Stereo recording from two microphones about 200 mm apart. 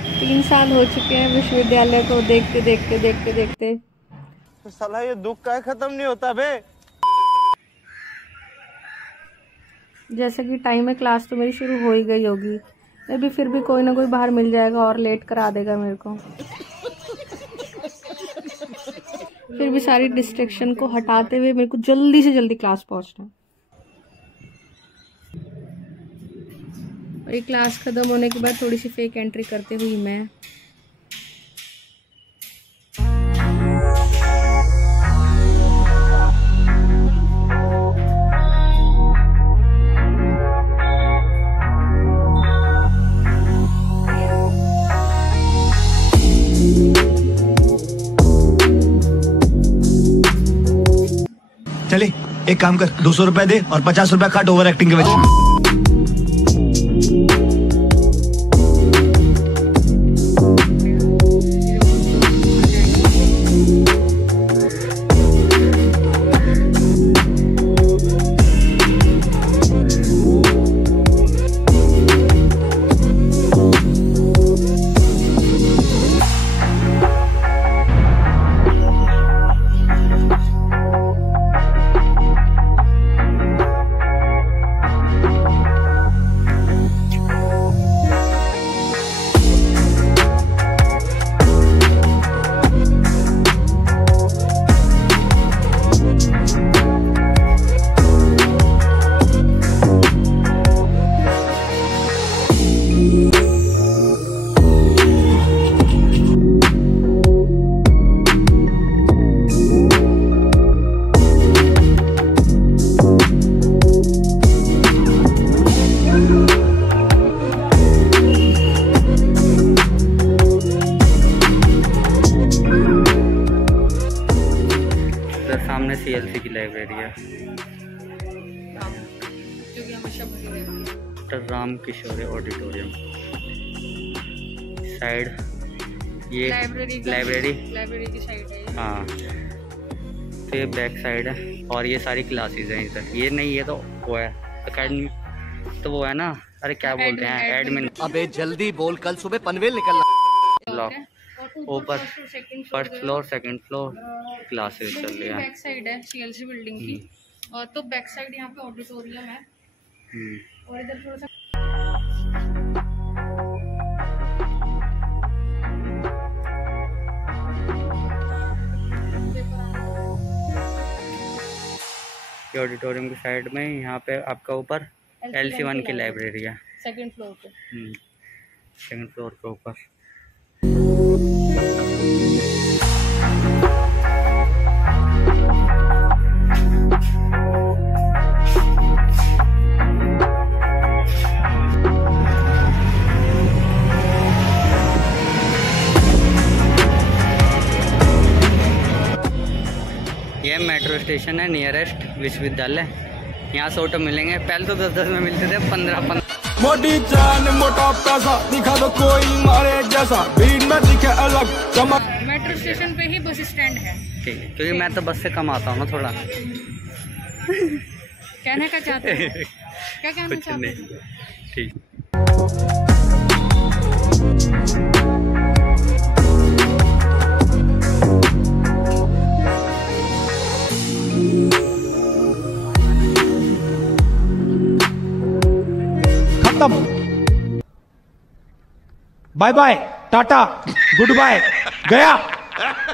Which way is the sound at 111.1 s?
Centre (ahead or behind).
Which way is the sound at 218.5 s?
55° left (ahead or behind).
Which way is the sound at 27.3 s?
50° left (ahead or behind).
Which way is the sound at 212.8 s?
60° left (ahead or behind).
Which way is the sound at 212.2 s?
60° left (ahead or behind).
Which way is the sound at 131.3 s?
10° right (ahead or behind).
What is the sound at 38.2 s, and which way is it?
Music, centre (ahead or behind).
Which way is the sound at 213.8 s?
Centre (ahead or behind).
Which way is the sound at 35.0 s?
Centre (ahead or behind).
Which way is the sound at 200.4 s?
5° right (ahead or behind).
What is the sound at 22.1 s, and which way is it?
Speech, 45° left (ahead or behind).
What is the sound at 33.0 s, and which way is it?
Music, centre (ahead or behind).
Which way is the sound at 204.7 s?
15° right (ahead or behind).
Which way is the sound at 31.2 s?
Centre (ahead or behind).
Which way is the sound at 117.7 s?
Centre (ahead or behind).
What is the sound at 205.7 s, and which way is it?
Music, centre (ahead or behind).